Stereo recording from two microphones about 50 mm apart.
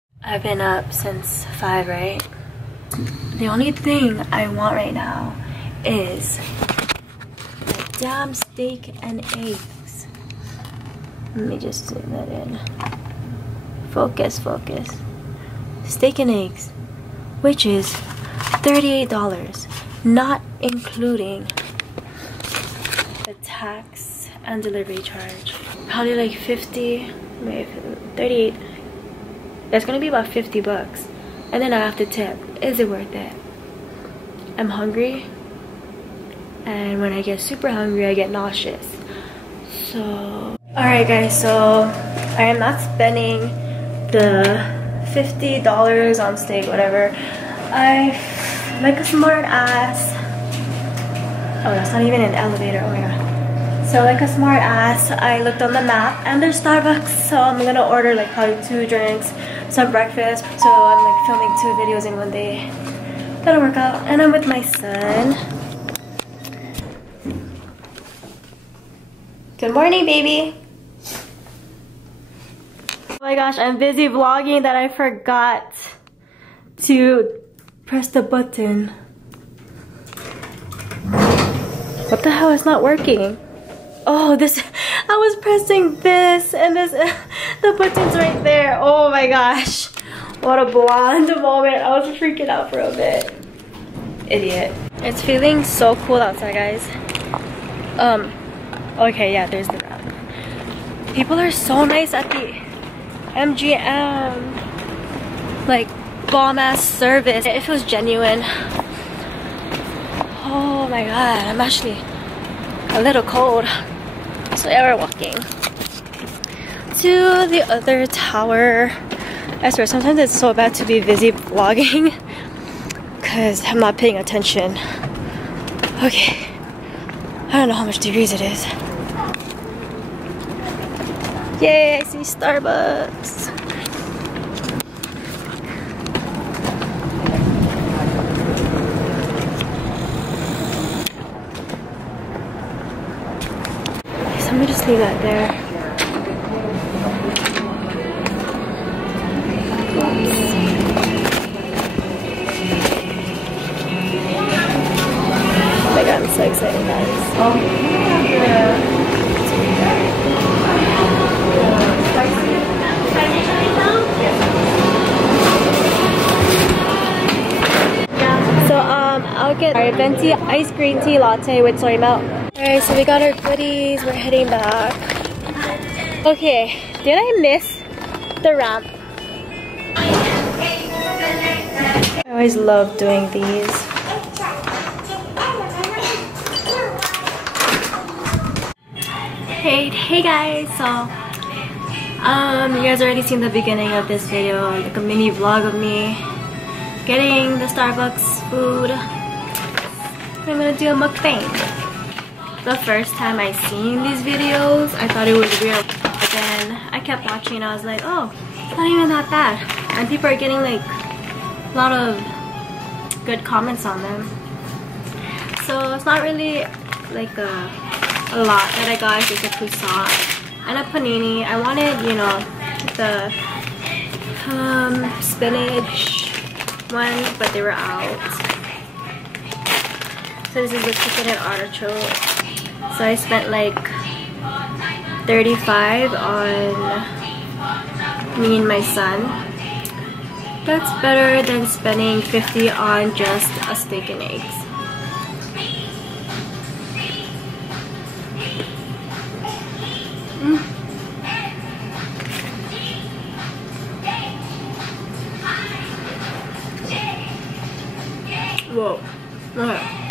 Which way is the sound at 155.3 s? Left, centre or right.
Centre.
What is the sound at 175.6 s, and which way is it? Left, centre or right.
Music, right.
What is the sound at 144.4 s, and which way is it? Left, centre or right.
A woman's voice, centre.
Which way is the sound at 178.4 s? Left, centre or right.
Centre.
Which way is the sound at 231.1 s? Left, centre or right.
Centre.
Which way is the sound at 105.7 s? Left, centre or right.
Centre.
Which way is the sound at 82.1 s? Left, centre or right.
Right.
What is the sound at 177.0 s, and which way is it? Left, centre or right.
Speech, centre.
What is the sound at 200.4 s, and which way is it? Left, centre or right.
A woman's voice, left.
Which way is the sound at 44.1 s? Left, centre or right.
Centre.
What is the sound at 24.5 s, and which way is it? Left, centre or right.
A woman's voice, centre.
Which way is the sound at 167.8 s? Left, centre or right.
Centre.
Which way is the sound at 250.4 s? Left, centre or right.
Centre.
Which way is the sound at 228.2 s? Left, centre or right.
Centre.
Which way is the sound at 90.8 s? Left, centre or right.
Left.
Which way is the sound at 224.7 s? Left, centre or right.
Centre.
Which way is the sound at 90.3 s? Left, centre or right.
Centre.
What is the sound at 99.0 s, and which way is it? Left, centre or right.
Speech, centre.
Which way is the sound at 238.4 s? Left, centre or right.
Centre.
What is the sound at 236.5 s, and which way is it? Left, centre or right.
Music, centre.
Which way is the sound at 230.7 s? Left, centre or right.
Centre.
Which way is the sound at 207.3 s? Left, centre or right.
Centre.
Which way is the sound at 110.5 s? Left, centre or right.
Centre.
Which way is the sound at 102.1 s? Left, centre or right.
Centre.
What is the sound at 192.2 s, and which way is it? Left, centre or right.
A woman's voice, centre.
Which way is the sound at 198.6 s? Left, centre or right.
Left.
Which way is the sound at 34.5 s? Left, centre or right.
Centre.